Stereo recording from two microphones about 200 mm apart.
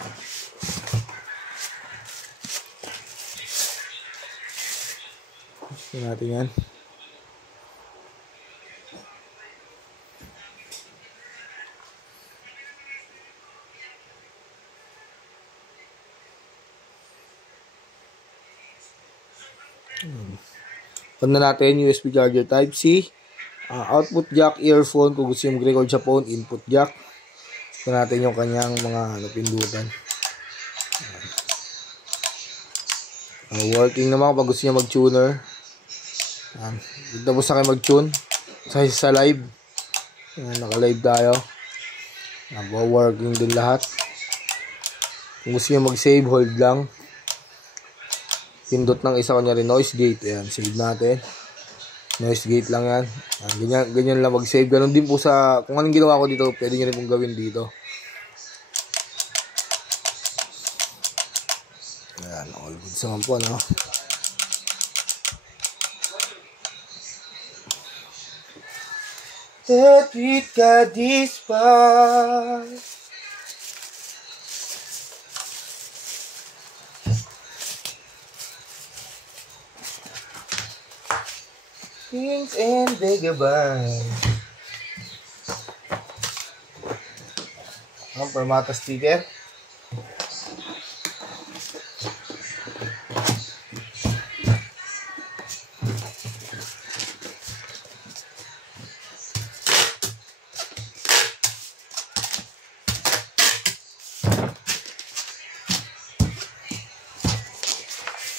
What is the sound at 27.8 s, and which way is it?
Speech, 20° left (ahead or behind).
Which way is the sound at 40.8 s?
15° left (ahead or behind).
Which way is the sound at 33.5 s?
10° left (ahead or behind).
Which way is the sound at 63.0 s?
15° left (ahead or behind).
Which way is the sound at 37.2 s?
20° left (ahead or behind).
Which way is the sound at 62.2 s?
20° left (ahead or behind).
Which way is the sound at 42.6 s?
20° left (ahead or behind).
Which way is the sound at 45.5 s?
15° left (ahead or behind).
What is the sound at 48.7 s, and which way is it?
Speech, 20° left (ahead or behind).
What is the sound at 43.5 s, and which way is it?
Speech, 20° left (ahead or behind).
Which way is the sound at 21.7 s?
25° left (ahead or behind).